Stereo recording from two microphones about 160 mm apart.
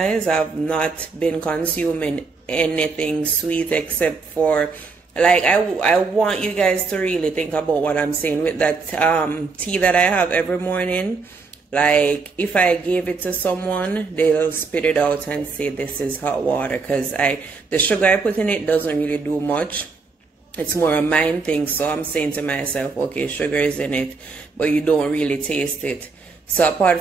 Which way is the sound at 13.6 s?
10° left (ahead or behind).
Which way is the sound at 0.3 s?
5° left (ahead or behind).